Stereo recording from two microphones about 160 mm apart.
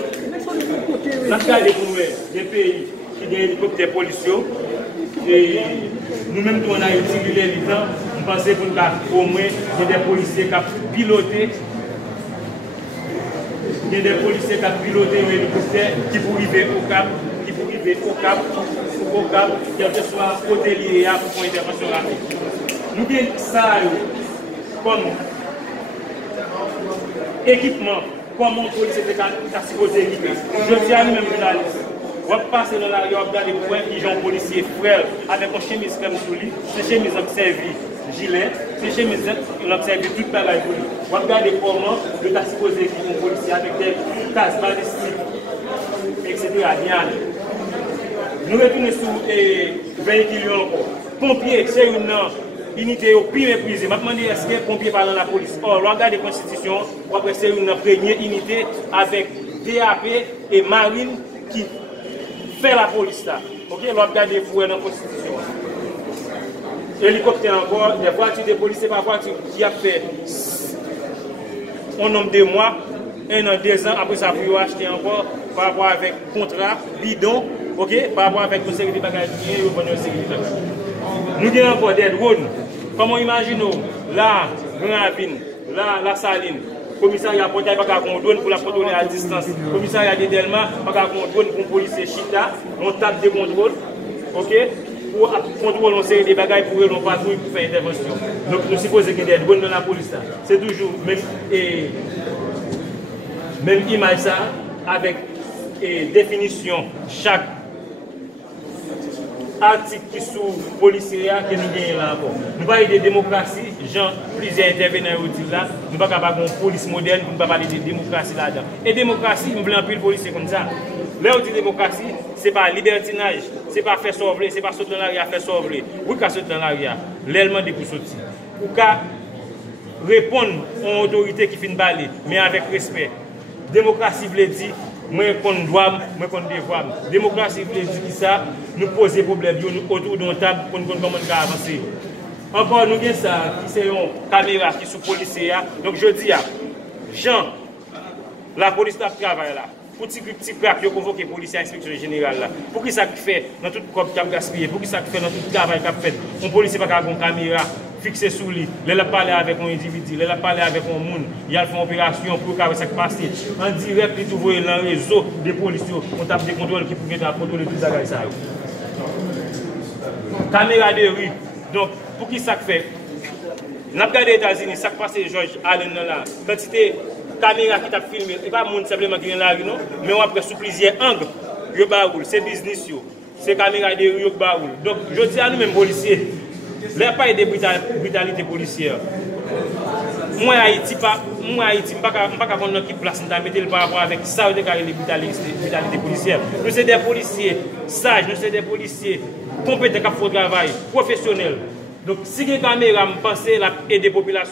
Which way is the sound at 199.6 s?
5° left (ahead or behind).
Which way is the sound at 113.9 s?
5° right (ahead or behind).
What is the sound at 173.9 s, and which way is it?
A man's voice, 5° right (ahead or behind).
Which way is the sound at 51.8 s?
15° right (ahead or behind).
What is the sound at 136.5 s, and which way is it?
A man's voice, centre (ahead or behind).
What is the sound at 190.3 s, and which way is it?
Speech, centre (ahead or behind).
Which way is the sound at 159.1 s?
Centre (ahead or behind).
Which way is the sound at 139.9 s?
10° right (ahead or behind).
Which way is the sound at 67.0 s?
15° right (ahead or behind).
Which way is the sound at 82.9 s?
5° right (ahead or behind).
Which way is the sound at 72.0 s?
15° right (ahead or behind).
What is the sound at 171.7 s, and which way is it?
Speech, centre (ahead or behind).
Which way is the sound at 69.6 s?
25° right (ahead or behind).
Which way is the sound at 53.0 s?
15° right (ahead or behind).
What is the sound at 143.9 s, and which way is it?
A man's voice, centre (ahead or behind).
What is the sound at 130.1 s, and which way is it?
A man's voice, centre (ahead or behind).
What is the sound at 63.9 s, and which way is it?
A man's voice, 15° right (ahead or behind).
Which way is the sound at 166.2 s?
Centre (ahead or behind).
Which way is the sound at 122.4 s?
10° right (ahead or behind).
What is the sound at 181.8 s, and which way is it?
Speech, centre (ahead or behind).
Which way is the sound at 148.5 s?
Centre (ahead or behind).